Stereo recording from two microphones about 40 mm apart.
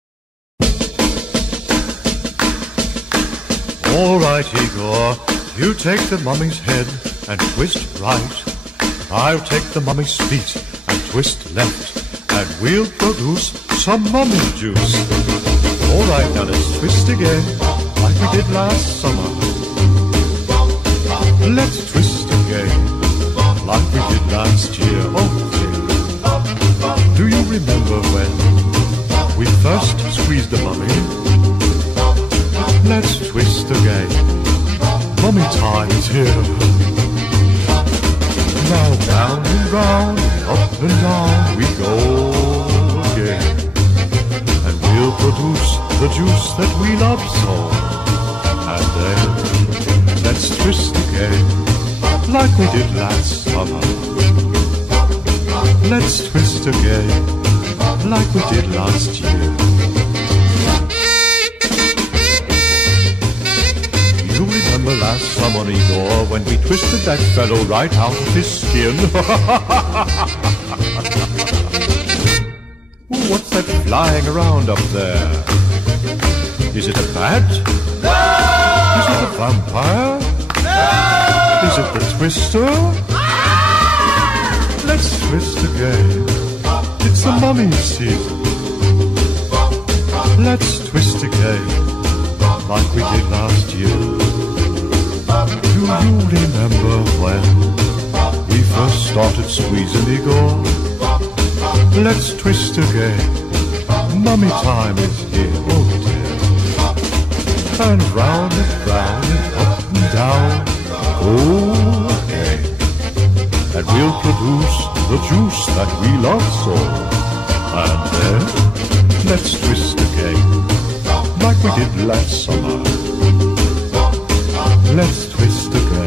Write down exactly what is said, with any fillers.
All right, Igor, you take the mummy's head and twist right. I'll take the mummy's feet and twist left, and we'll produce some mummy juice. All right, now let's twist again, like we did last summer. Let's twist again, like we did last year. Oh, dear. Do you remember when we first squeezed the mummy? Let's twist again. Mummy time is here. Now round and round, up and down we go again. And we'll produce the juice that we love so. And then let's twist again, like we did last summer. Let's twist again, like we did last year. You remember last summer, Igor, when we twisted that fellow right out of his skin? Ooh, what's that flying around up there? Is it a bat? No! Is it a vampire? No! Is it the twister? Ah! Let's twist again. It's the mummy season. Let's twist again, like we did last year. Do you remember when we first started squeezing, Igor? Let's twist again, mummy time is here, oh dear. And round and round and up and down, oh again. And we'll produce the juice that we love so. And then, let's twist again, like we did last summer. Let's twist again.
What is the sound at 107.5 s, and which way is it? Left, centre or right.
Music, right.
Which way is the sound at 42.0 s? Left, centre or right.
Right.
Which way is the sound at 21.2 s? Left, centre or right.
Right.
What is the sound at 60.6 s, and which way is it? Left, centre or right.
Music, right.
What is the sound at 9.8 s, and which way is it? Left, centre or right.
Speech, right.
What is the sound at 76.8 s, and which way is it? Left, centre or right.
Speech, right.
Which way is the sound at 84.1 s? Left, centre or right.
Right.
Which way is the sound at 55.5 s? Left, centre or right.
Right.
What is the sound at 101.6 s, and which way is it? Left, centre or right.
Music, right.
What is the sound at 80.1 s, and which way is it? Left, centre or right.
Music, right.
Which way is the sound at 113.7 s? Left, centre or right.
Right.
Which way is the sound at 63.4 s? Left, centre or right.
Right.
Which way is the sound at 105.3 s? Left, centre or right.
Right.